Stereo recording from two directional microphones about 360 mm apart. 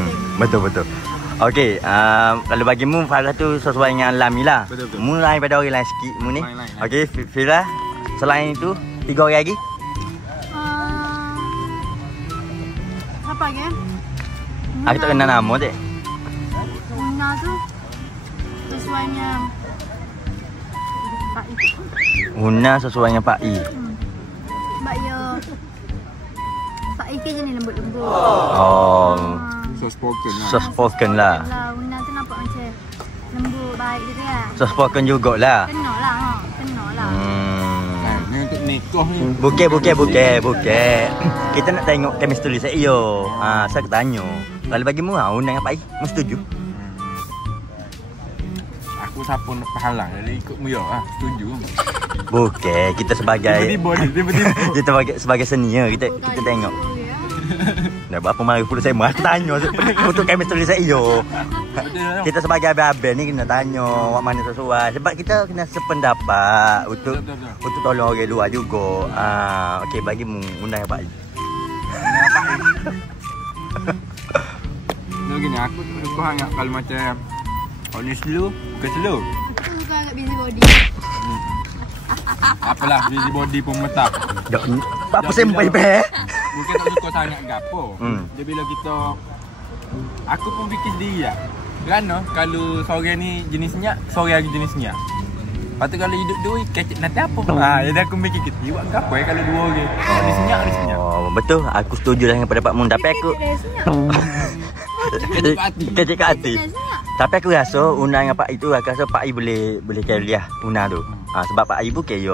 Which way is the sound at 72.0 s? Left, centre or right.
Centre.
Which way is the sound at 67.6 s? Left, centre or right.
Centre.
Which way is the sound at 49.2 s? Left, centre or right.
Centre.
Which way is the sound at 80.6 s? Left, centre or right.
Centre.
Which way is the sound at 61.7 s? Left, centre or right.
Centre.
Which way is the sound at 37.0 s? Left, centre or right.
Centre.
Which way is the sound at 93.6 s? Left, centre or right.
Centre.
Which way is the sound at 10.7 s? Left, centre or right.
Centre.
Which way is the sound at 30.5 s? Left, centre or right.
Centre.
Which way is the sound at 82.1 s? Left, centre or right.
Centre.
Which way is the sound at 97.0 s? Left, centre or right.
Centre.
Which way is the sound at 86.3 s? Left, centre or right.
Centre.